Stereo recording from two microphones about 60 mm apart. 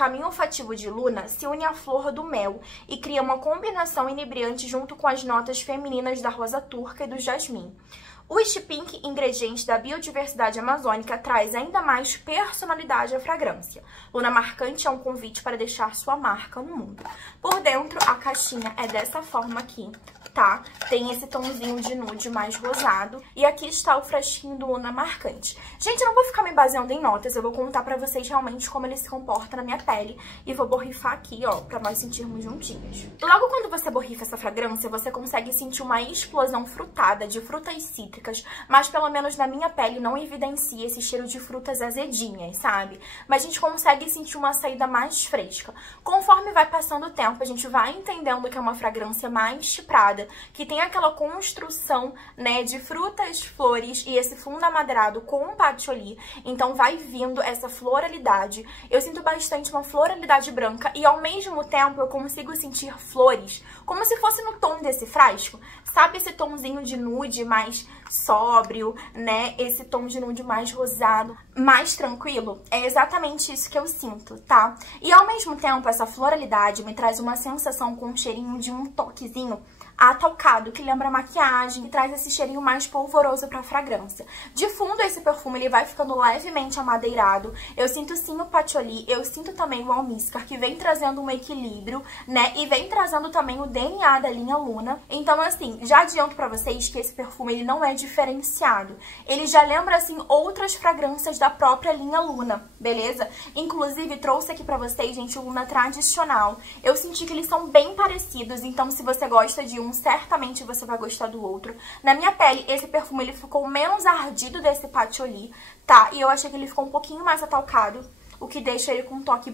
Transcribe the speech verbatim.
O caminho olfativo de Luna se une à flor do mel e cria uma combinação inebriante junto com as notas femininas da rosa turca e do jasmim. O Witch Pink, ingrediente da biodiversidade amazônica, traz ainda mais personalidade à fragrância. Luna Marcante é um convite para deixar sua marca no mundo. Por dentro, a caixinha é dessa forma aqui, tá? Tem esse tomzinho de nude mais rosado. E aqui está o frasquinho do Luna Marcante. Gente, eu não vou ficar me baseando em notas, eu vou contar pra vocês realmente como ele se comporta na minha pele. E vou borrifar aqui, ó, pra nós sentirmos juntinhos. Logo quando você borrifa essa fragrância, você consegue sentir uma explosão frutada de frutas cítricas, mas pelo menos na minha pele não evidencia esse cheiro de frutas azedinhas, sabe? Mas a gente consegue sentir uma saída mais fresca. Conforme vai passando o tempo, a gente vai entendendo que é uma fragrância mais chiprada, que tem aquela construção, né, de frutas, flores e esse fundo amadeirado com patchouli. Então vai vindo essa floralidade. Eu sinto bastante uma floralidade branca e ao mesmo tempo eu consigo sentir flores, como se fosse no tom desse frasco. Sabe esse tomzinho de nude mais sóbrio, né? Esse tom de nude mais rosado, mais tranquilo? É exatamente isso que eu sinto, tá? E ao mesmo tempo, essa floralidade me traz uma sensação com um cheirinho de um toquezinho atalcado, que lembra maquiagem, e traz esse cheirinho mais polvoroso pra fragrância. De fundo, esse perfume ele vai ficando levemente amadeirado. Eu sinto sim o patchouli, eu sinto também o almíscar, que vem trazendo um equilíbrio, né? E vem trazendo também o D N A da linha Luna. Então, assim, já adianto pra vocês que esse perfume ele não é diferenciado. Ele já lembra, assim, outras fragrâncias da própria linha Luna, beleza? Inclusive, trouxe aqui pra vocês, gente, o Luna tradicional. Eu senti que eles são bem parecidos, então se você gosta de um, certamente você vai gostar do outro. Na minha pele, esse perfume ele ficou menos ardido desse patchouli, tá? E eu achei que ele ficou um pouquinho mais atalcado, o que deixa ele com um toque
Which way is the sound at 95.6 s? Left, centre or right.
Left.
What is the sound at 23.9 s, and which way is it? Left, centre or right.
A woman's voice, left.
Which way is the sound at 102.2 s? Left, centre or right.
Left.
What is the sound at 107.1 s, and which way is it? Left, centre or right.
A woman's voice, left.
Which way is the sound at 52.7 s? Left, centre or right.
Left.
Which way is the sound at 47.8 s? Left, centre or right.
Left.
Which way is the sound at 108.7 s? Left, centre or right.
Left.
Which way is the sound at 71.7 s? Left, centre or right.
Left.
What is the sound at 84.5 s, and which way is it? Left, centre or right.
A woman's voice, left.